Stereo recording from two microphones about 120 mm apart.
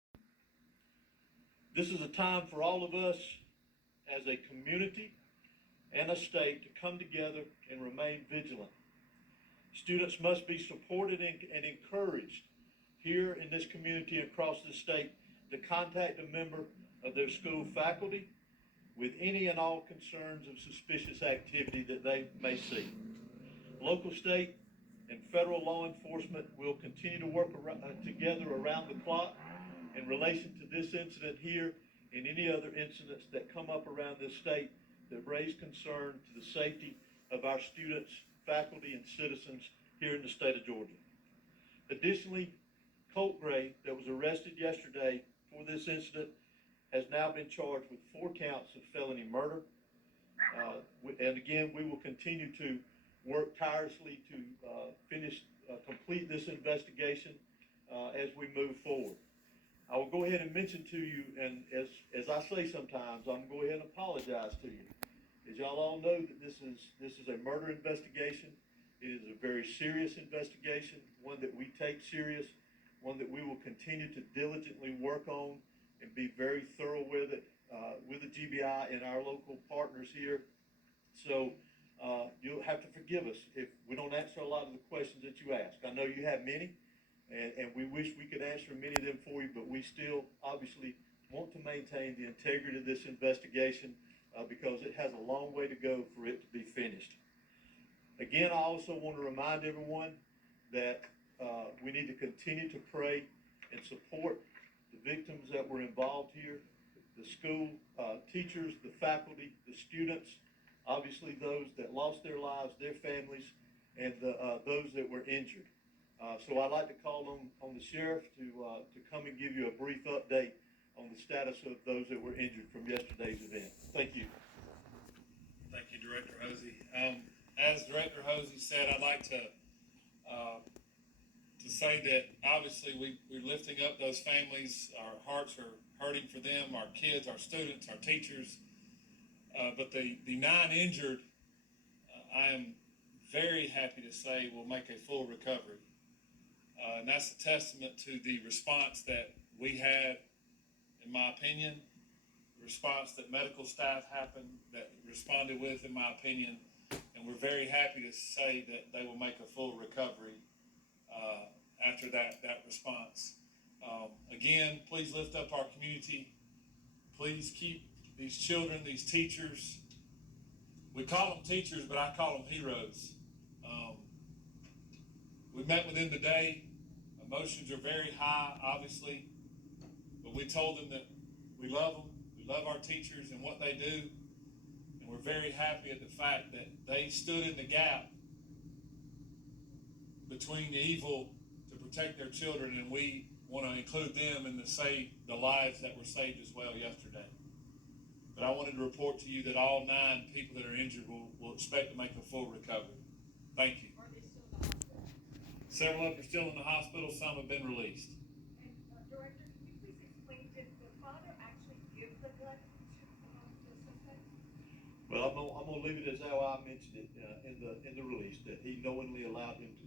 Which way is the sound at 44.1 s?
40° left (ahead or behind).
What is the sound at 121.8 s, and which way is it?
Speech, 30° left (ahead or behind).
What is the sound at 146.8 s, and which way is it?
Speech, 25° left (ahead or behind).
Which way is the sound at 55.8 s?
35° left (ahead or behind).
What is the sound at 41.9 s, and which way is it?
A man's voice, 35° left (ahead or behind).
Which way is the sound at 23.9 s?
45° left (ahead or behind).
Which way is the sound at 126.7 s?
15° left (ahead or behind).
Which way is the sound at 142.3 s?
25° left (ahead or behind).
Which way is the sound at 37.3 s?
40° left (ahead or behind).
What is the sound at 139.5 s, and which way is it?
Speech, 25° left (ahead or behind).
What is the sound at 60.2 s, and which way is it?
A man's voice, 35° left (ahead or behind).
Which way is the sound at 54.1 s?
40° left (ahead or behind).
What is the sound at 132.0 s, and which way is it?
Speech, 25° left (ahead or behind).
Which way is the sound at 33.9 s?
35° left (ahead or behind).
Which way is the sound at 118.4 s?
25° left (ahead or behind).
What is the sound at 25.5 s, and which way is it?
Speech, 20° right (ahead or behind).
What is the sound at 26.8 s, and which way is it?
A man's voice, 35° left (ahead or behind).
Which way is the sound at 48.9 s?
35° left (ahead or behind).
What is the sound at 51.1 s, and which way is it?
A man's voice, 35° left (ahead or behind).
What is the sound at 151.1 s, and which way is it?
Speech, 25° left (ahead or behind).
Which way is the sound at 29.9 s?
40° left (ahead or behind).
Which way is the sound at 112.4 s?
30° left (ahead or behind).